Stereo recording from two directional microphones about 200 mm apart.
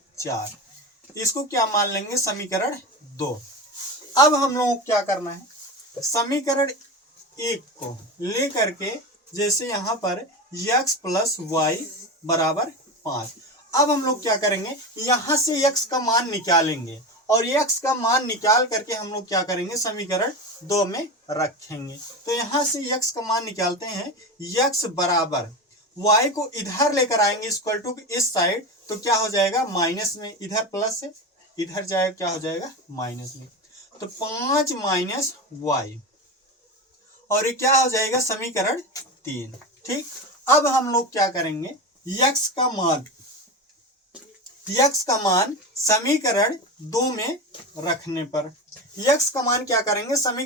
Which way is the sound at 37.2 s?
15° left (ahead or behind).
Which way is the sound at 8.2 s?
20° left (ahead or behind).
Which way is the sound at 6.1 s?
15° left (ahead or behind).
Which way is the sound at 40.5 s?
15° left (ahead or behind).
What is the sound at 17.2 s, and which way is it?
Speech, 15° left (ahead or behind).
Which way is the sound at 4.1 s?
15° left (ahead or behind).